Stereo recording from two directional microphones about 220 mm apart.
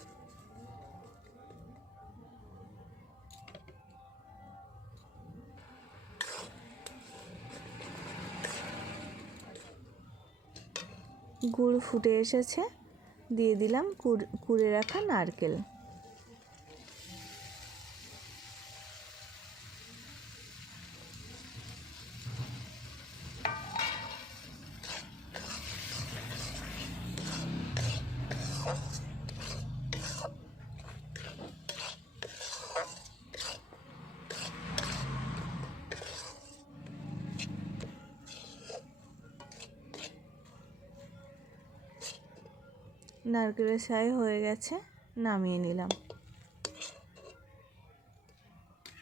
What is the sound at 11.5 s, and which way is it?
Speech, 15° right (ahead or behind).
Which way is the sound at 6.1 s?
Centre (ahead or behind).